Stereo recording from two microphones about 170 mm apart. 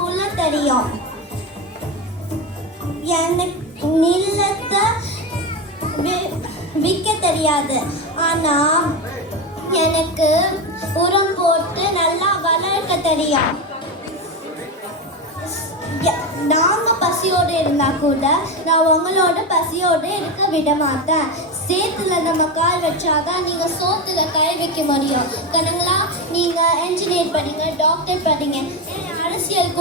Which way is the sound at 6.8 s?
35° left (ahead or behind).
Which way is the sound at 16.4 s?
40° left (ahead or behind).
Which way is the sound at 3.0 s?
40° left (ahead or behind).